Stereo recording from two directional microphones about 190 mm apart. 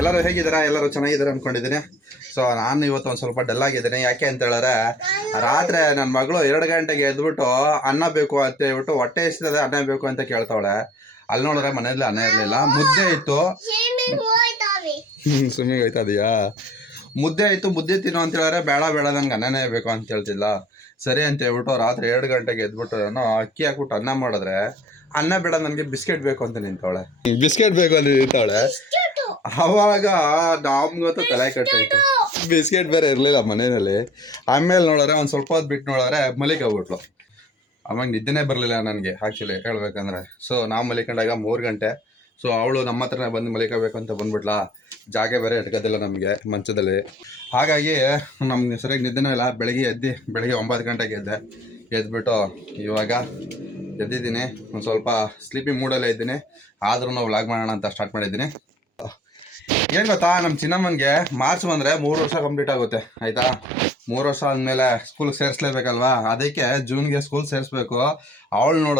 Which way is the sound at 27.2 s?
40° left (ahead or behind).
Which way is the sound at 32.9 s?
25° left (ahead or behind).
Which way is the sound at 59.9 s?
10° left (ahead or behind).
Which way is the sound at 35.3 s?
5° left (ahead or behind).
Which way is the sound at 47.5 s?
10° left (ahead or behind).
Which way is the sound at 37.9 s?
5° left (ahead or behind).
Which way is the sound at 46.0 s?
65° left (ahead or behind).